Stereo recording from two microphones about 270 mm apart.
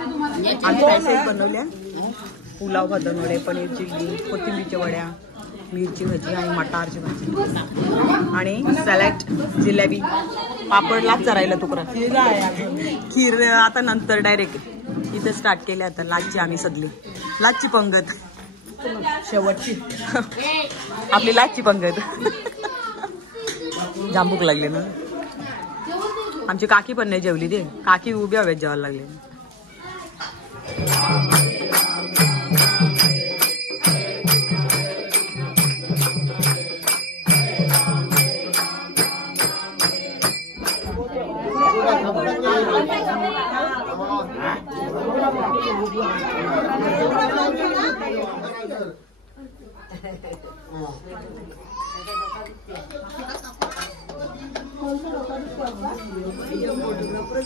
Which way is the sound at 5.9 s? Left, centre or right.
Centre.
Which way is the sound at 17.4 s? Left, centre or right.
Centre.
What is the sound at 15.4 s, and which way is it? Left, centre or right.
A woman's voice, centre.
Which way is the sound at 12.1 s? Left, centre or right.
Right.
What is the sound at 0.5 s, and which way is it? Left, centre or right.
Chatter, left.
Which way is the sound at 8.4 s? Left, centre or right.
Centre.